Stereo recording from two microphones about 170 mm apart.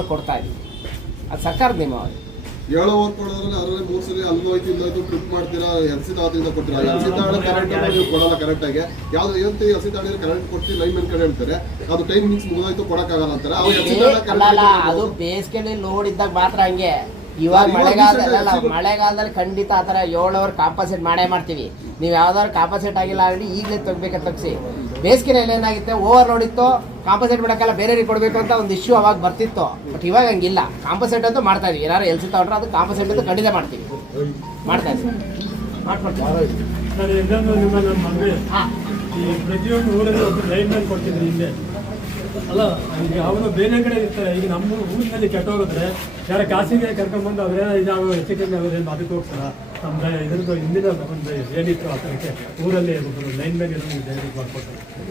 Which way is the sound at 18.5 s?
30° right (ahead or behind).